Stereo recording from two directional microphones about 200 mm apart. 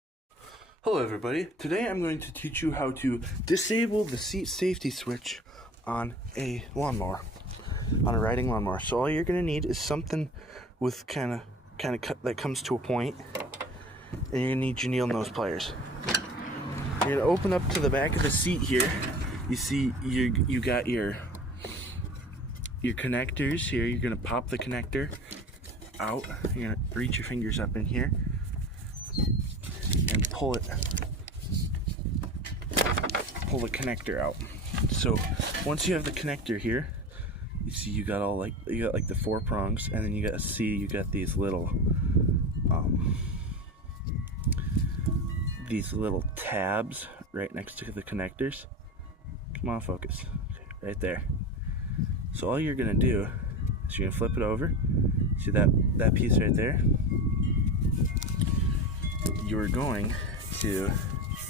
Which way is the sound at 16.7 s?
10° left (ahead or behind).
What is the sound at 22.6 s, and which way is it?
Keys jangling, 65° left (ahead or behind).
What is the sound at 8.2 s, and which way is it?
Speech, 10° left (ahead or behind).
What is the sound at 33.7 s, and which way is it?
Speech, 5° right (ahead or behind).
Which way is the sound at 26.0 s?
5° left (ahead or behind).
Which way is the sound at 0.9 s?
5° left (ahead or behind).